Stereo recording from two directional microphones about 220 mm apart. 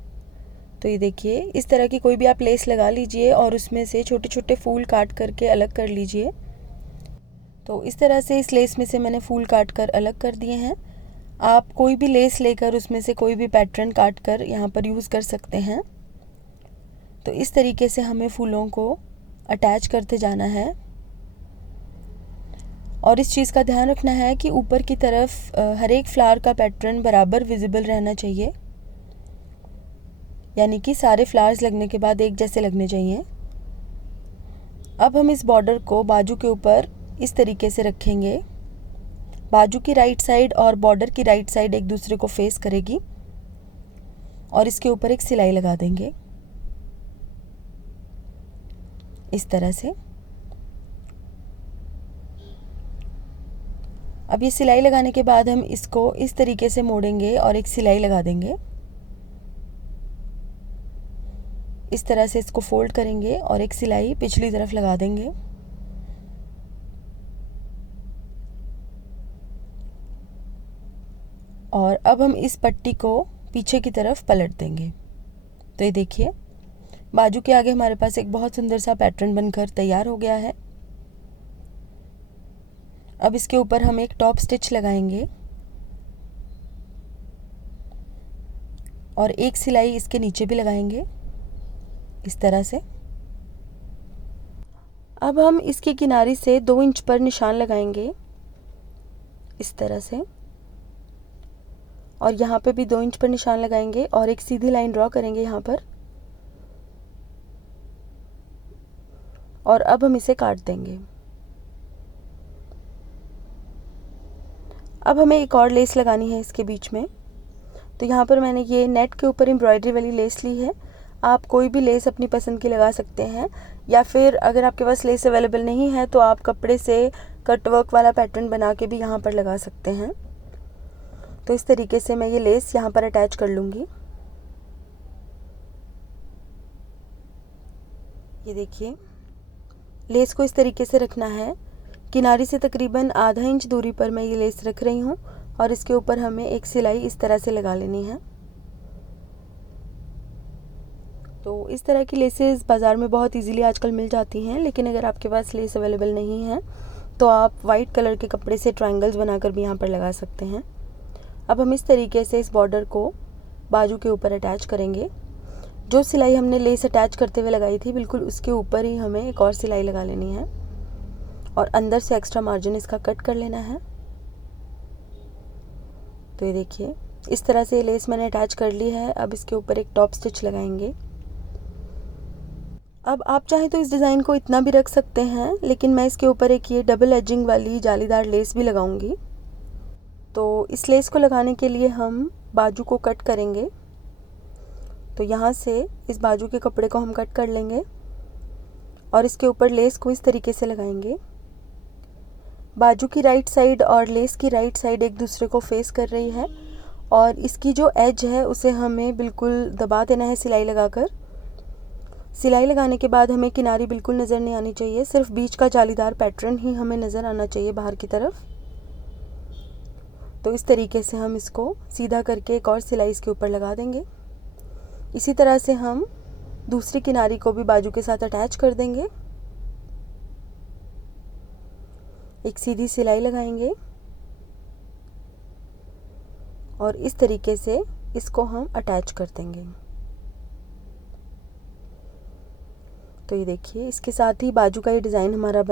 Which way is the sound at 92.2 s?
40° right (ahead or behind).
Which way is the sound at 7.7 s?
35° right (ahead or behind).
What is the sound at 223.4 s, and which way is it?
A woman's voice, 20° right (ahead or behind).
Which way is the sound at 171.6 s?
20° right (ahead or behind).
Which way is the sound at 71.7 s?
35° right (ahead or behind).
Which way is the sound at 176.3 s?
25° right (ahead or behind).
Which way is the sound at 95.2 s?
25° right (ahead or behind).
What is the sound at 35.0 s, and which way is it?
Speech, 35° right (ahead or behind).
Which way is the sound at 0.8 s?
45° right (ahead or behind).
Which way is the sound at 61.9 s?
40° right (ahead or behind).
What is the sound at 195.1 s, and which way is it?
Speech, 20° right (ahead or behind).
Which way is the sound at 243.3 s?
20° right (ahead or behind).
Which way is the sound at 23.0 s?
35° right (ahead or behind).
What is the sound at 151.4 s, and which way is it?
Speech, 30° right (ahead or behind).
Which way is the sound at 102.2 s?
20° right (ahead or behind).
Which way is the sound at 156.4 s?
25° right (ahead or behind).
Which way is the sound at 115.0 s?
25° right (ahead or behind).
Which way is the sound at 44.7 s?
35° right (ahead or behind).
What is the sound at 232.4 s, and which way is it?
A woman's voice, 20° right (ahead or behind).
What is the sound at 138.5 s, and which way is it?
Speech, 25° right (ahead or behind).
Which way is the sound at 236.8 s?
20° right (ahead or behind).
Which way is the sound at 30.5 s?
40° right (ahead or behind).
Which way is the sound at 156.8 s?
15° right (ahead or behind).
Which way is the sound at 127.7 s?
10° right (ahead or behind).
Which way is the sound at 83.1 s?
40° right (ahead or behind).